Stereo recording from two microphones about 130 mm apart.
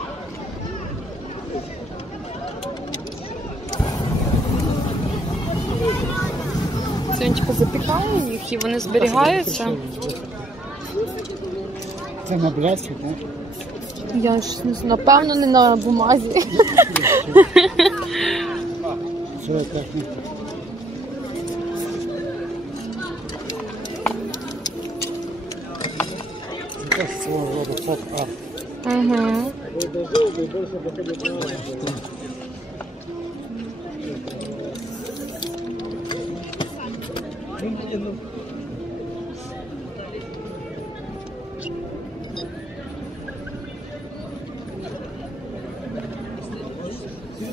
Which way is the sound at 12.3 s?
65° right (ahead or behind).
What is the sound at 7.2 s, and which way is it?
Vehicle, centre (ahead or behind).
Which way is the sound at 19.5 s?
65° right (ahead or behind).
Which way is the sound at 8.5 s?
Centre (ahead or behind).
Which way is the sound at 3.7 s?
30° left (ahead or behind).